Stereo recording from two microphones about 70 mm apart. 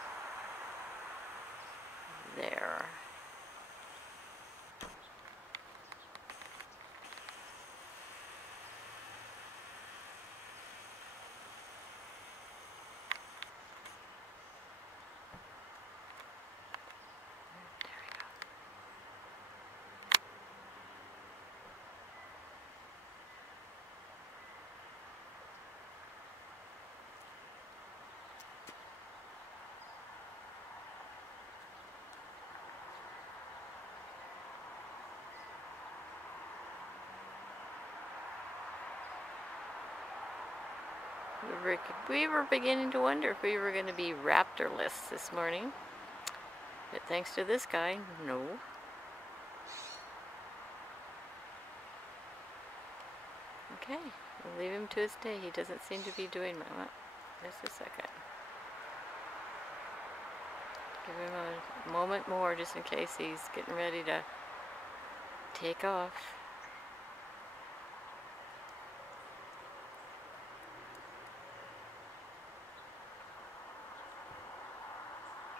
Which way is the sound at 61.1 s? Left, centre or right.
Centre.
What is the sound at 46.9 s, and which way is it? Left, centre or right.
Speech, centre.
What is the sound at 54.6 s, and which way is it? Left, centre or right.
Speech, centre.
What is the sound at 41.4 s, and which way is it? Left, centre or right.
Speech, centre.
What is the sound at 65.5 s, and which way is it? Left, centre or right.
Speech, centre.